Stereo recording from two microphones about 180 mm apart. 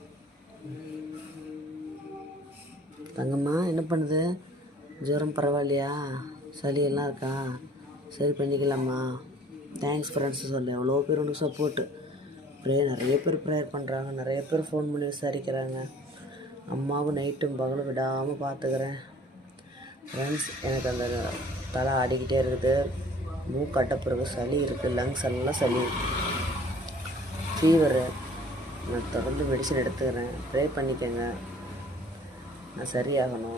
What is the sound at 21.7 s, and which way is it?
Speech, 20° right (ahead or behind).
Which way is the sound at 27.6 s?
20° right (ahead or behind).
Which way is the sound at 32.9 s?
20° right (ahead or behind).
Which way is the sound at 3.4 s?
20° right (ahead or behind).